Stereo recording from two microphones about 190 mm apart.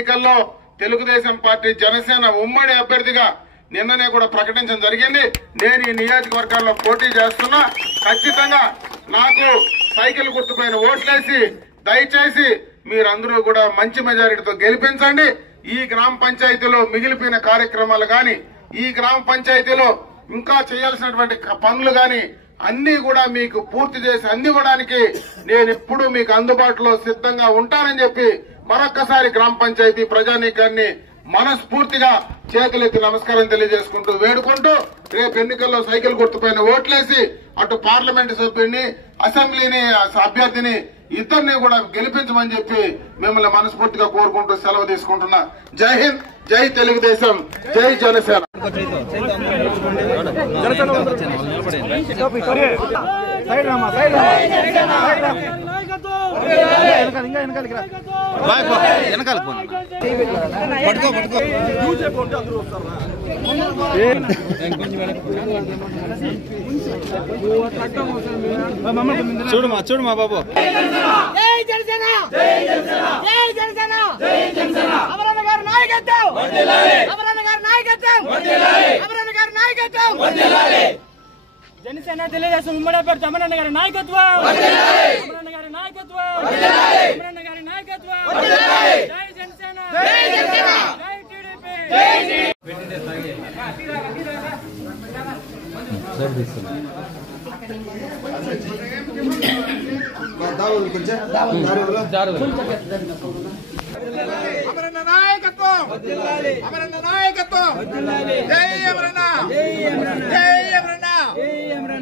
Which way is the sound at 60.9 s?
55° right (ahead or behind).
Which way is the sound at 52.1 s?
Centre (ahead or behind).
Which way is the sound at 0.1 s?
65° right (ahead or behind).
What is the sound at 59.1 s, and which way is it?
Speech, 20° right (ahead or behind).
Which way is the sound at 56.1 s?
20° left (ahead or behind).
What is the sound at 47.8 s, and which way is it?
Speech, 20° right (ahead or behind).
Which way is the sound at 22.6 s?
60° right (ahead or behind).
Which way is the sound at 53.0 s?
25° left (ahead or behind).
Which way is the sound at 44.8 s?
65° right (ahead or behind).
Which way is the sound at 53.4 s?
10° right (ahead or behind).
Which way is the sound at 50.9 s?
35° left (ahead or behind).